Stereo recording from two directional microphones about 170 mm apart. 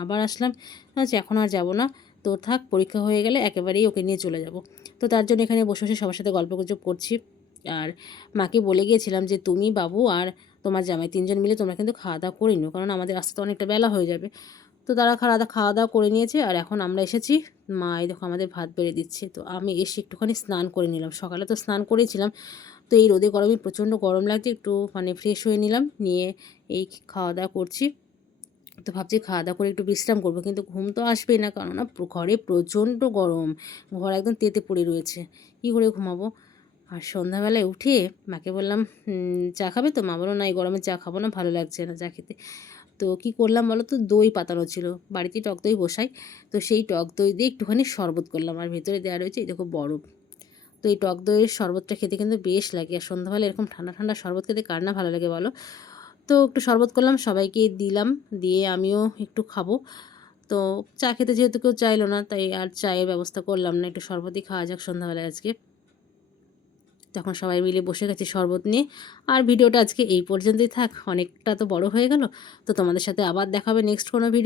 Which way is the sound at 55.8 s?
20° left (ahead or behind).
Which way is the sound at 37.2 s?
20° left (ahead or behind).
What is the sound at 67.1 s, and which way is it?
Speech, 25° left (ahead or behind).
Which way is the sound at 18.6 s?
20° left (ahead or behind).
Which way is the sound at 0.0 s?
25° left (ahead or behind).